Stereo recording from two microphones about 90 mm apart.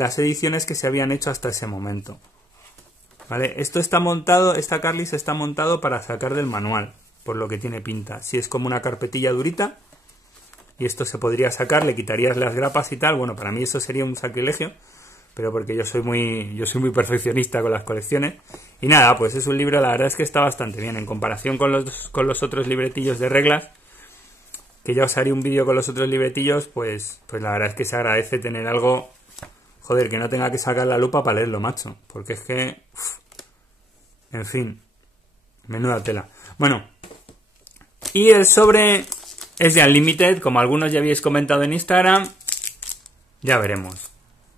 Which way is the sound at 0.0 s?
40° left (ahead or behind).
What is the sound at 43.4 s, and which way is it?
Speech, 15° left (ahead or behind).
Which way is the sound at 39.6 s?
25° left (ahead or behind).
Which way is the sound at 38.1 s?
25° left (ahead or behind).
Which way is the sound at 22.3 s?
20° left (ahead or behind).